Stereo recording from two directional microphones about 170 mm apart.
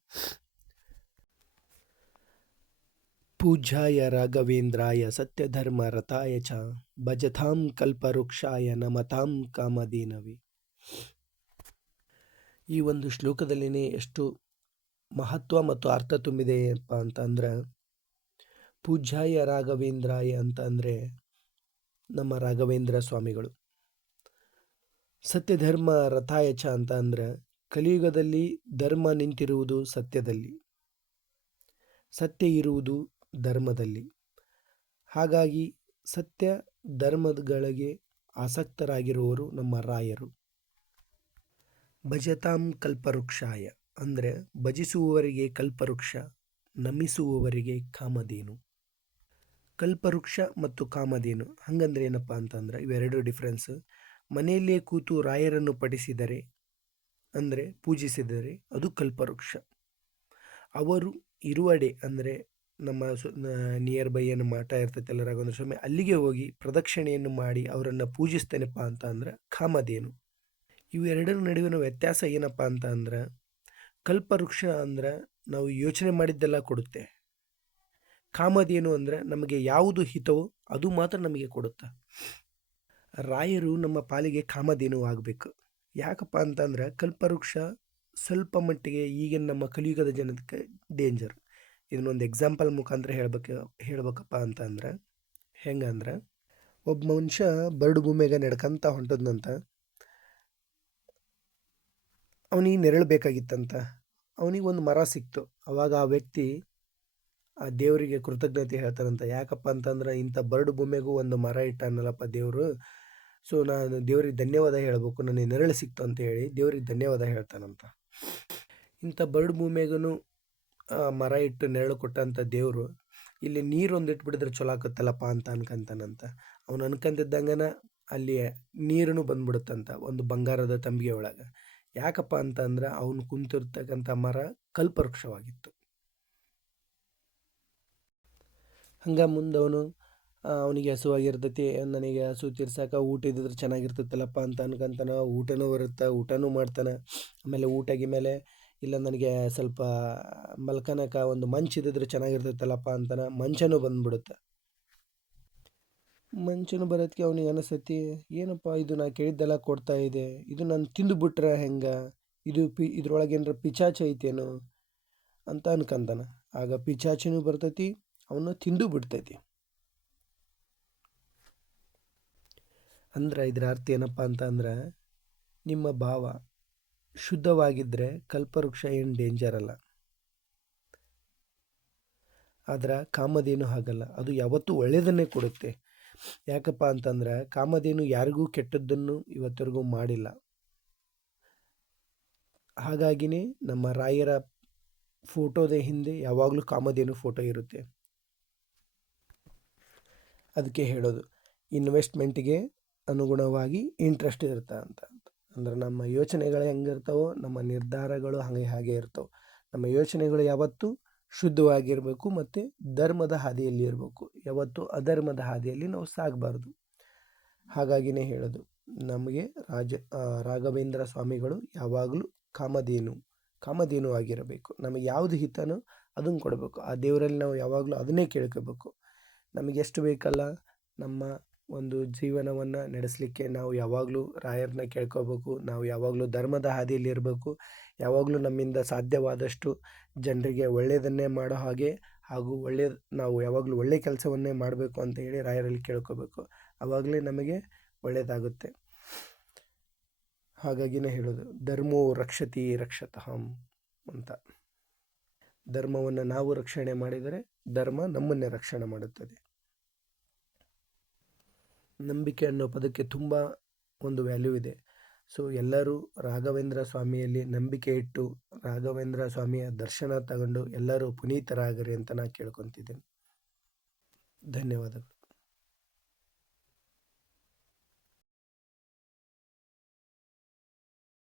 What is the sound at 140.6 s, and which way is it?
Speech, 35° right (ahead or behind).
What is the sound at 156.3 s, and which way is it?
Speech, 40° right (ahead or behind).